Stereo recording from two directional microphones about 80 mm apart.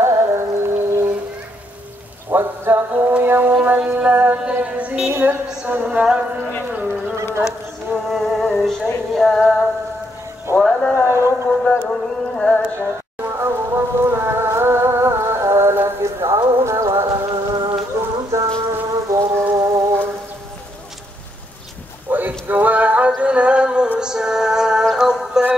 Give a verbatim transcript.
واتقوا يوما لا تجزي نفس عن نفس شيئا ولا يقبل منها شفاعة وأغرقنا آل فرعون وأنتم تنظرون وإذ واعدنا موسى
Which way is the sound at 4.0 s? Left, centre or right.
Right.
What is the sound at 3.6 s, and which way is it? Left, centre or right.
Music, centre.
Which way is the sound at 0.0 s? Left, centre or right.
Right.